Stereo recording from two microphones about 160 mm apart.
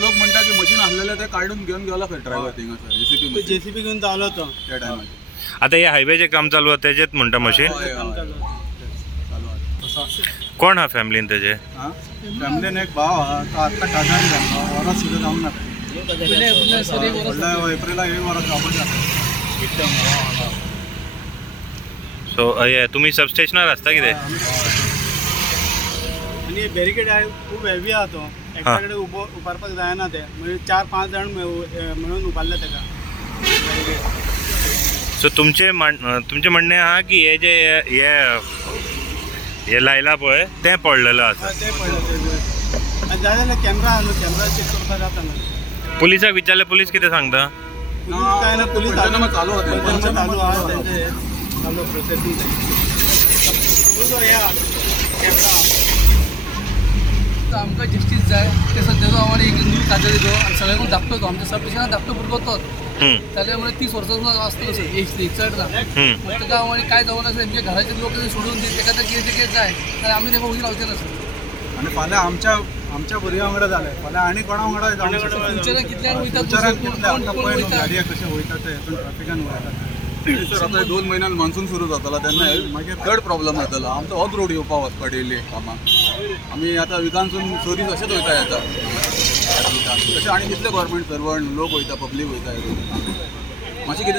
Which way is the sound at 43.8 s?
20° left (ahead or behind).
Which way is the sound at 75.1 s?
70° left (ahead or behind).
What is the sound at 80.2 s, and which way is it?
A man's voice, 65° left (ahead or behind).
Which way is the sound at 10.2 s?
20° left (ahead or behind).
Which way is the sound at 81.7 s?
30° left (ahead or behind).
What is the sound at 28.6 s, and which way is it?
Speech, 20° left (ahead or behind).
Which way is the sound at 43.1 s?
45° left (ahead or behind).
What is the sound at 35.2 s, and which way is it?
Speech, 30° left (ahead or behind).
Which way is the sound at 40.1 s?
35° left (ahead or behind).